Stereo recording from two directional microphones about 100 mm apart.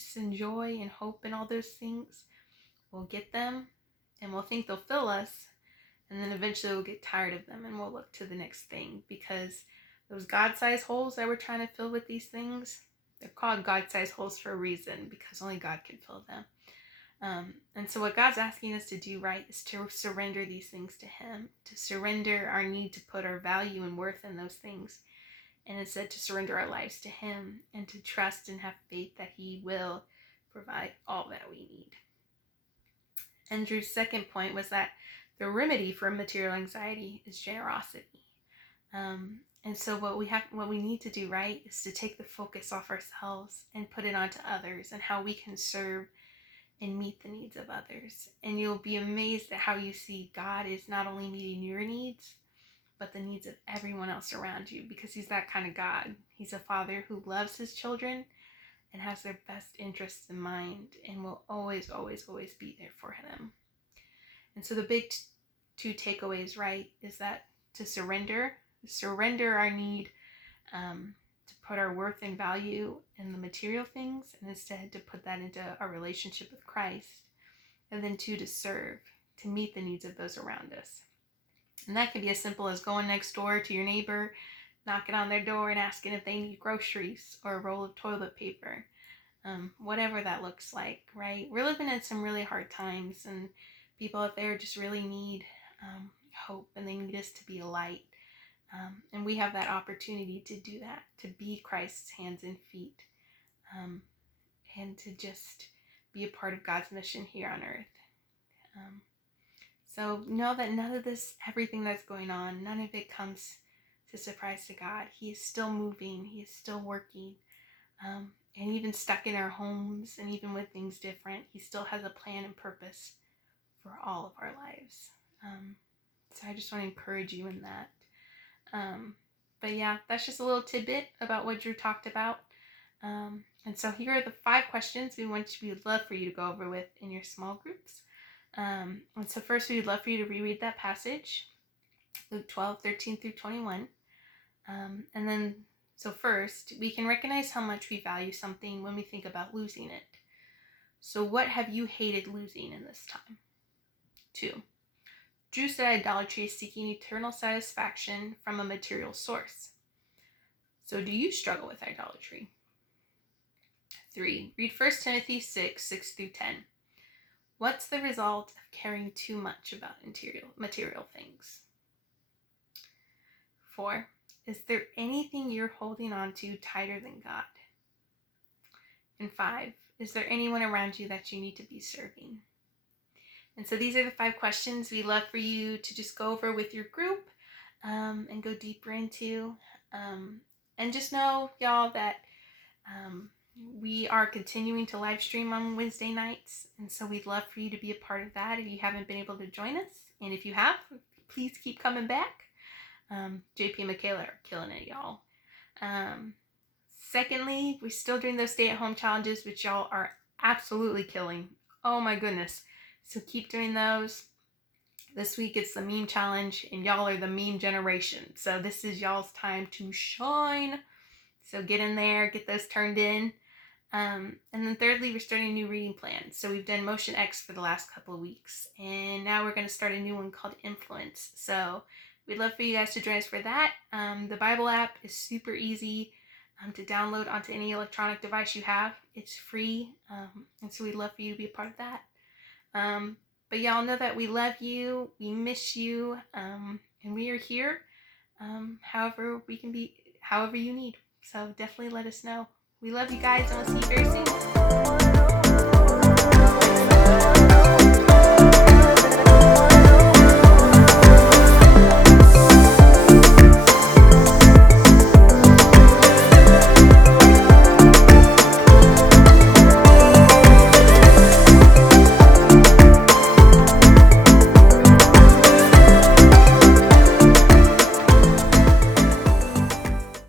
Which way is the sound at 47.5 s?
30° right (ahead or behind).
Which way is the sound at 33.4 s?
30° right (ahead or behind).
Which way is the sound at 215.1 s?
30° right (ahead or behind).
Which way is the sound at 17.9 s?
35° right (ahead or behind).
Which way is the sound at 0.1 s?
30° right (ahead or behind).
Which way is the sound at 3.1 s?
30° right (ahead or behind).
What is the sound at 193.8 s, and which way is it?
Speech, 35° right (ahead or behind).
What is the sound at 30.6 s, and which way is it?
Speech, 30° right (ahead or behind).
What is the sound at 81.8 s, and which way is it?
Speech, 35° right (ahead or behind).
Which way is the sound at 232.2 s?
30° right (ahead or behind).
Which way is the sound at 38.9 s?
35° right (ahead or behind).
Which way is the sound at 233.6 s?
30° right (ahead or behind).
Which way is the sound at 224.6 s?
30° right (ahead or behind).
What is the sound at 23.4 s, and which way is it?
Speech, 30° right (ahead or behind).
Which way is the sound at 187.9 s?
35° right (ahead or behind).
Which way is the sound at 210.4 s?
25° right (ahead or behind).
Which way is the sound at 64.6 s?
35° right (ahead or behind).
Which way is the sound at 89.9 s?
40° right (ahead or behind).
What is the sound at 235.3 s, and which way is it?
Speech, 35° right (ahead or behind).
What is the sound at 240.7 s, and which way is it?
A woman's voice, 35° right (ahead or behind).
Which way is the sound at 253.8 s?
Centre (ahead or behind).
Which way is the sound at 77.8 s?
35° right (ahead or behind).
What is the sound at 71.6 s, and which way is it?
Speech, 25° right (ahead or behind).